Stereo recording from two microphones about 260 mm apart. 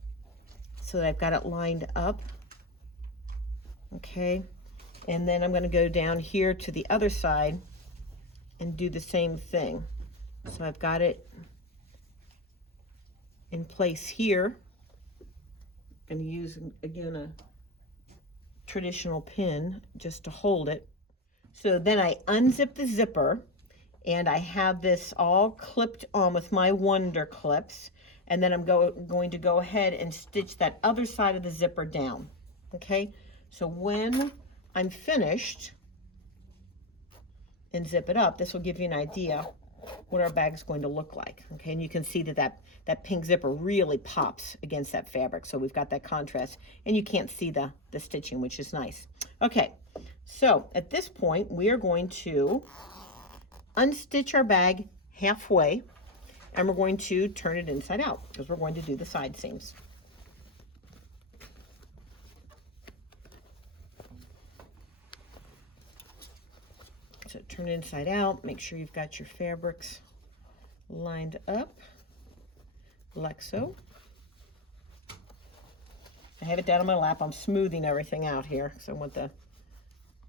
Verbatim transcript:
so that I've got it lined up. Okay, and then I'm going to go down here to the other side and do the same thing. So I've got it in place here. I'm going to use, again, a traditional pin just to hold it. So then I unzip the zipper, and I have this all clipped on with my Wonder Clips, and then I'm go, going to go ahead and stitch that other side of the zipper down. Okay, so when I'm finished and zip it up, this will give you an idea what our bag's going to look like. Okay, and you can see that that, that pink zipper really pops against that fabric, so we've got that contrast, and you can't see the, the stitching, which is nice. Okay, so at this point, we are going to unstitch our bag halfway, and we're going to turn it inside out because we're going to do the side seams. So turn it inside out, make sure you've got your fabrics lined up, like so. I have it down on my lap. I'm smoothing everything out here, so I want the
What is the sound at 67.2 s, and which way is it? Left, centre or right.
Speech, left.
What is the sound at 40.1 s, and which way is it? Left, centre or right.
Speech, left.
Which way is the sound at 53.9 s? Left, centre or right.
Left.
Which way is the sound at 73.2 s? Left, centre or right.
Left.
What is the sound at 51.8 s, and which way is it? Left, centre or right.
Speech, left.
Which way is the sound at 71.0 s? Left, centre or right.
Left.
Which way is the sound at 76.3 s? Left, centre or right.
Left.